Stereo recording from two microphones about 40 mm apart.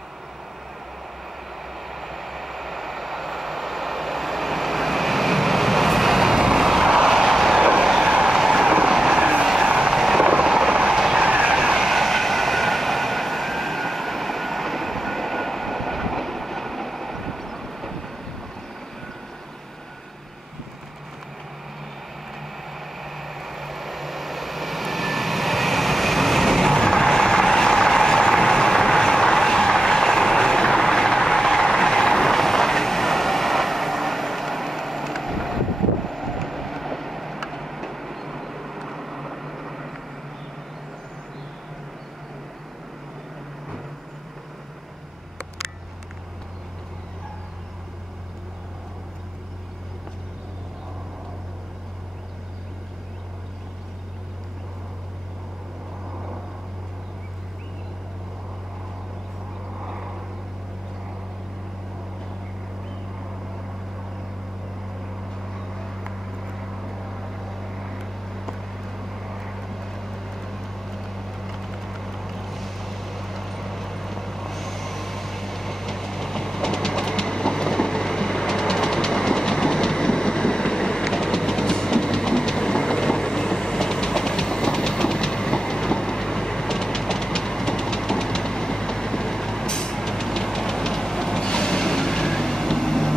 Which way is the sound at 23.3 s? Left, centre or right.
Centre.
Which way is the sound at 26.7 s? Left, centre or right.
Centre.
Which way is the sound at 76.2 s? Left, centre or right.
Centre.